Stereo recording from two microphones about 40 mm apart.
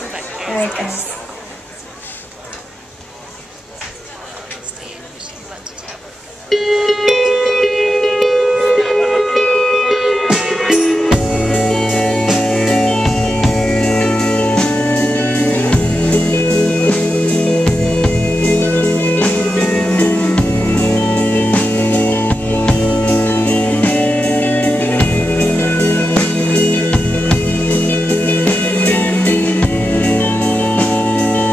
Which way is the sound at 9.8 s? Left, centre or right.
Centre.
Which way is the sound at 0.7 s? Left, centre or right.
Centre.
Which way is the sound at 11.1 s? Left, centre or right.
Centre.